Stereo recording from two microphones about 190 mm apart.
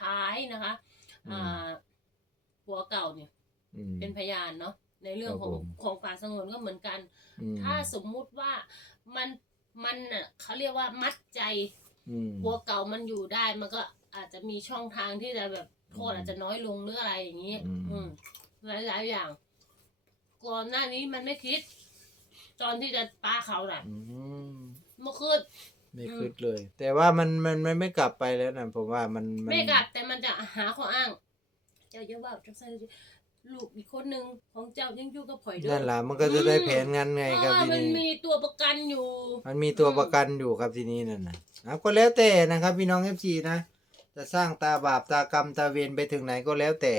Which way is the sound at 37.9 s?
60° left (ahead or behind).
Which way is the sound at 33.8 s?
60° left (ahead or behind).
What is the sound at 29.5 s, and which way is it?
Speech, 60° left (ahead or behind).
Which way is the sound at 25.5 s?
Centre (ahead or behind).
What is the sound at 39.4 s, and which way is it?
Speech, centre (ahead or behind).